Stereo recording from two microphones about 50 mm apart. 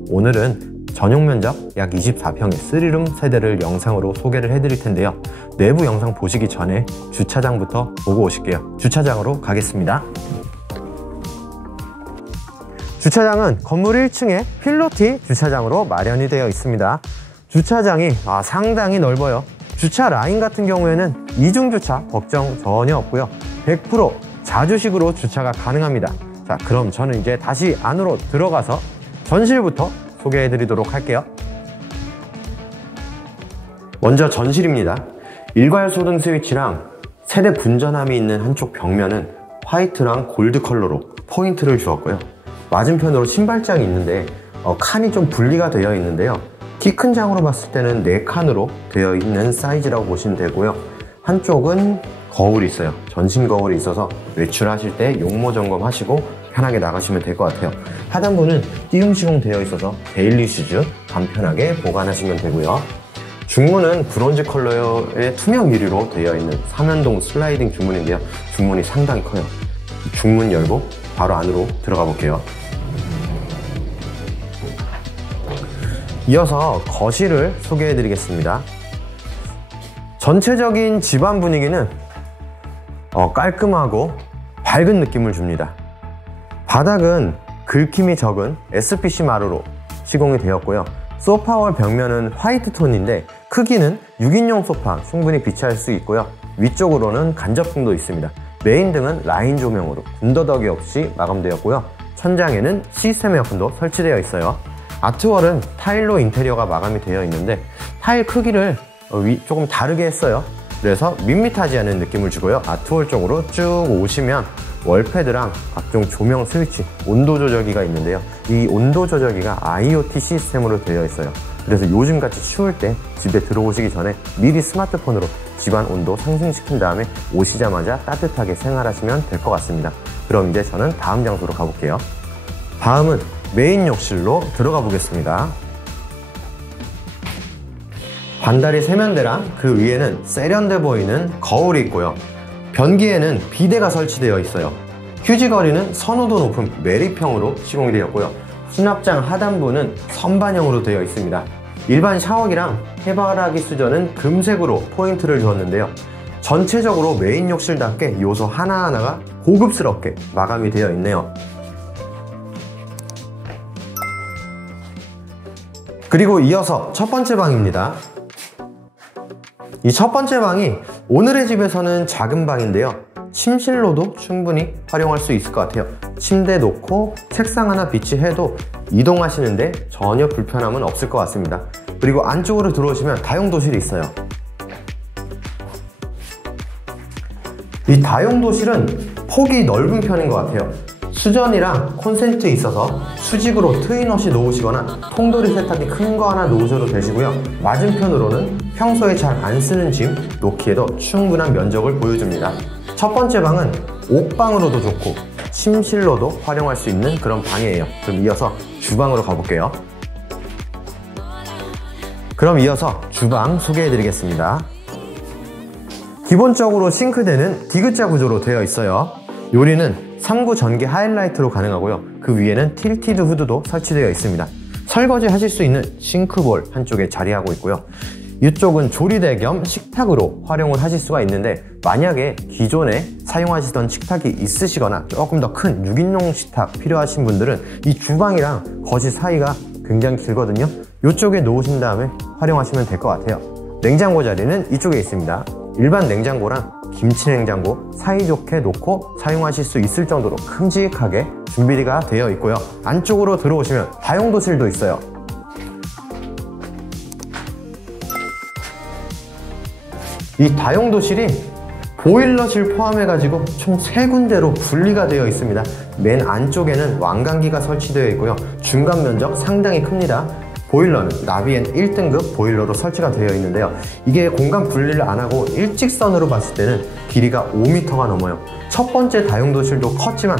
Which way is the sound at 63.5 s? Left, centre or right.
Left.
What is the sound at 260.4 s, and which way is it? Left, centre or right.
Speech, left.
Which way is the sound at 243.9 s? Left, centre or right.
Left.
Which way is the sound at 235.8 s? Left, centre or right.
Left.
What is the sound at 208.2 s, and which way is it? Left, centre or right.
Speech, left.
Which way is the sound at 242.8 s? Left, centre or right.
Left.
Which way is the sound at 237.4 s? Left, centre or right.
Left.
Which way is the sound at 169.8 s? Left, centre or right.
Left.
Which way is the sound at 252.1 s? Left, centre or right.
Left.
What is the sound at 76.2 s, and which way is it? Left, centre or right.
Speech, left.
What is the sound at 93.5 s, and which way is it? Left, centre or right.
Speech, left.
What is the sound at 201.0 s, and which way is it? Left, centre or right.
Speech, left.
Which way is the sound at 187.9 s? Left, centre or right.
Left.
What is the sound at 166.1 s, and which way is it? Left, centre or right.
Speech, left.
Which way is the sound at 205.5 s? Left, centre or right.
Left.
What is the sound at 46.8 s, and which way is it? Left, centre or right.
Speech, left.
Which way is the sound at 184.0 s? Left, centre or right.
Centre.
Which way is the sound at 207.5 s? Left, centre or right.
Left.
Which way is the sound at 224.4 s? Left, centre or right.
Left.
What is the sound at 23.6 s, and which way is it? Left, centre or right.
Speech, left.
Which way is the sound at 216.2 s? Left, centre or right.
Left.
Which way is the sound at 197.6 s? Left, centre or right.
Left.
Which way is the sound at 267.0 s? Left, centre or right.
Left.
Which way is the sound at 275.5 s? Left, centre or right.
Left.